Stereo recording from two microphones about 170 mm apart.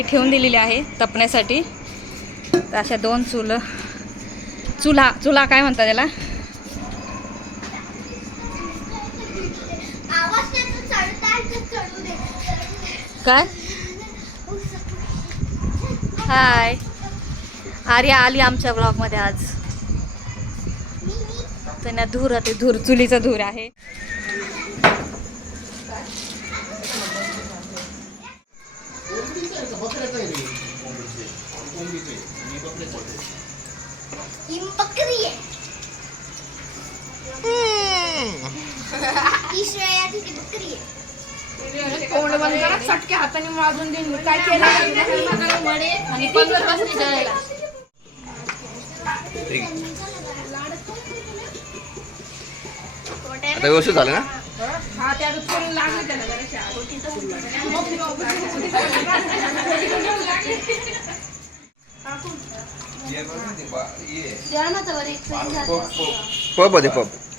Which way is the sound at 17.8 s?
5° right (ahead or behind).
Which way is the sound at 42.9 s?
30° right (ahead or behind).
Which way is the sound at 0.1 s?
25° left (ahead or behind).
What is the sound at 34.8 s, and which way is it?
A woman's voice, 40° right (ahead or behind).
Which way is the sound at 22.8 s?
10° left (ahead or behind).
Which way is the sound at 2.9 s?
5° left (ahead or behind).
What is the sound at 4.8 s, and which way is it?
A woman's voice, centre (ahead or behind).